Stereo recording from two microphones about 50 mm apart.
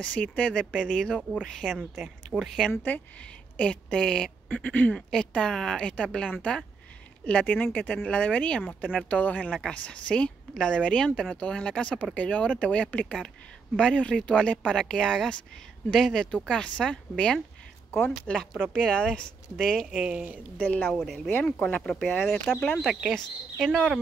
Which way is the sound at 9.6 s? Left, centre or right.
Centre.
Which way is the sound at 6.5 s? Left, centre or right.
Left.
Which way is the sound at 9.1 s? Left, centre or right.
Left.